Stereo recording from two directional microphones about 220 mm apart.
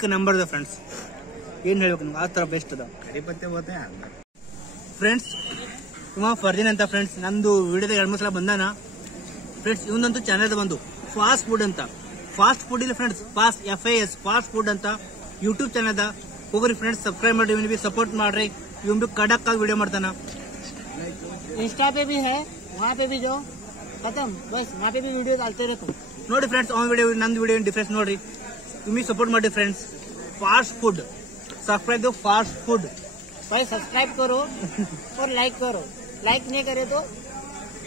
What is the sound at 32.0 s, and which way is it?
A man's voice, centre (ahead or behind).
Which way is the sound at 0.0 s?
20° left (ahead or behind).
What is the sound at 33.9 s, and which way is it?
Speech, 20° left (ahead or behind).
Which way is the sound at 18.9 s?
15° left (ahead or behind).